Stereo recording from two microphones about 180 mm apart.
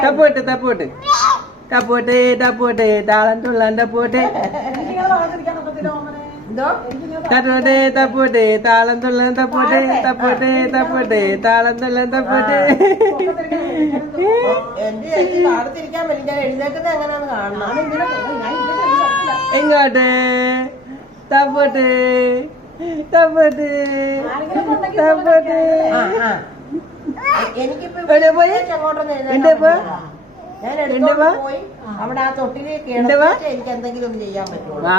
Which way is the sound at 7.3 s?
20° right (ahead or behind).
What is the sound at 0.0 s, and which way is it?
Mantra, 20° right (ahead or behind).